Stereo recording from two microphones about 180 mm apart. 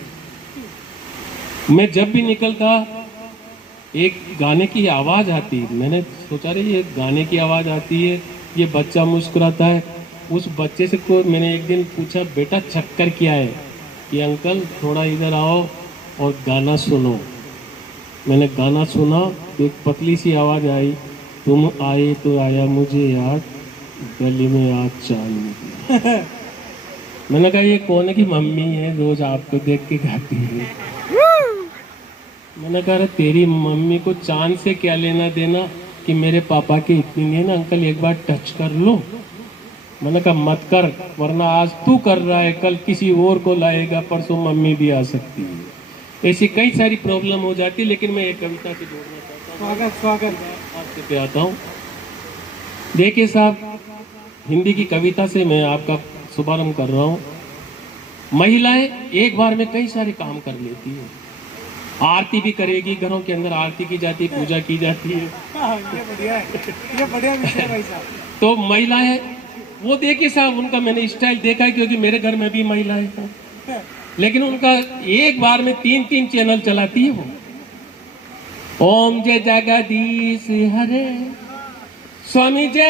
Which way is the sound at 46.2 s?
50° left (ahead or behind).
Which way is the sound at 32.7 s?
45° left (ahead or behind).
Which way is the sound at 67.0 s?
45° left (ahead or behind).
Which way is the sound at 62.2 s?
50° left (ahead or behind).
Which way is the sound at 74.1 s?
50° left (ahead or behind).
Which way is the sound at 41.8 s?
50° left (ahead or behind).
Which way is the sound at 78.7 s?
50° left (ahead or behind).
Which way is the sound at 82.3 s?
50° left (ahead or behind).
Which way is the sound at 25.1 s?
35° left (ahead or behind).